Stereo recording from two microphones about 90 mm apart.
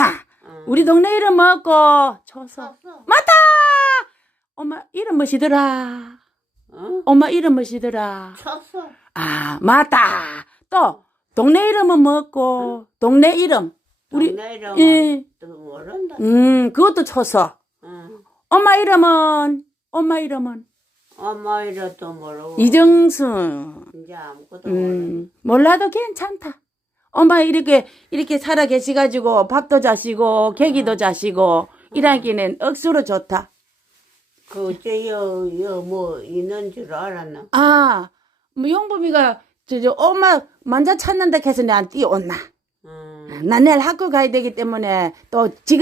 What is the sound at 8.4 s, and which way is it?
Speech, 20° right (ahead or behind).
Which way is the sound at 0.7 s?
25° left (ahead or behind).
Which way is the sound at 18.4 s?
20° left (ahead or behind).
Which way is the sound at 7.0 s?
Centre (ahead or behind).